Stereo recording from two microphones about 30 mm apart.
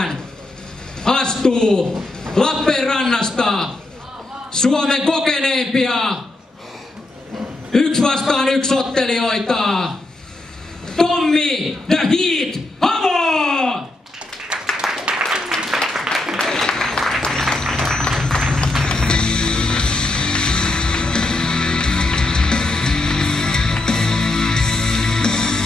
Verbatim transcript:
astuu Lappeenrannasta Suomen kokeneimpia yksi vastaan yksi ottelijoita. Tommi The Heat Hamo!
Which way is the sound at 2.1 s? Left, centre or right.
Left.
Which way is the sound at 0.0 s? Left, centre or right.
Left.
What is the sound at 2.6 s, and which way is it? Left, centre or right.
A man's voice, left.